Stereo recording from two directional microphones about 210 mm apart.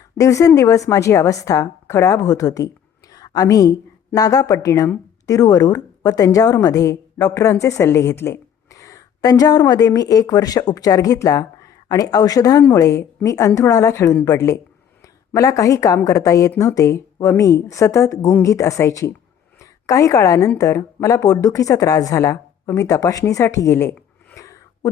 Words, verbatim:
दिवसेंदिवस माझी अवस्था खराब होत होती. आम्ही नागापट्टिणम, तिरुवरूर व तंजावरमध्ये डॉक्टरांचे सल्ले घेतले. तंजावरमध्ये मी एक वर्ष उपचार घेतला आणि औषधांमुळे मी अंथरुणाला खिळून पडले. मला काही काम करता येत नव्हते व मी सतत गुंगीत असायची. काही काळानंतर मला पोटदुखीचा त्रास झाला व मी तपासणीसाठी गेले.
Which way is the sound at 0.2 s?
15° left (ahead or behind).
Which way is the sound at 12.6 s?
15° left (ahead or behind).